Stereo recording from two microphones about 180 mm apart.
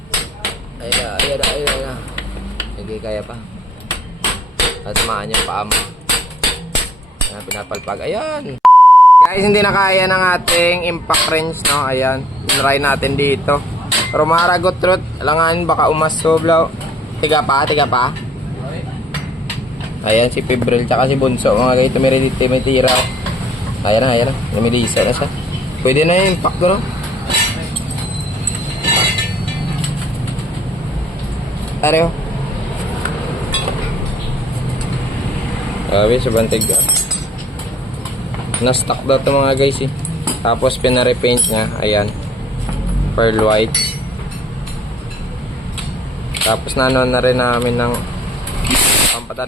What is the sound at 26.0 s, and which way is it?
Speech, 40° left (ahead or behind).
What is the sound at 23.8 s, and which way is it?
Speech, 25° left (ahead or behind).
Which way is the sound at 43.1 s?
25° left (ahead or behind).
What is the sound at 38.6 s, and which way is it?
Speech, 30° left (ahead or behind).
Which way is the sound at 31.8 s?
15° left (ahead or behind).